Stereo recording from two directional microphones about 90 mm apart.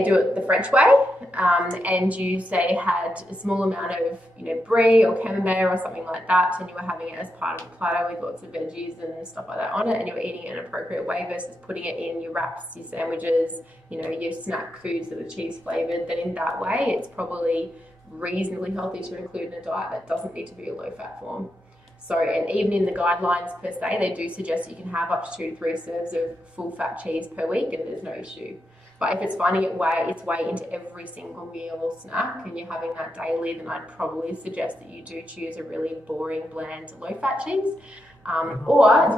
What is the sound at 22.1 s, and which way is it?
A woman's voice, 15° right (ahead or behind).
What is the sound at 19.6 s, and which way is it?
A woman's voice, 10° right (ahead or behind).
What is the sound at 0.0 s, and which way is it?
A woman's voice, 15° right (ahead or behind).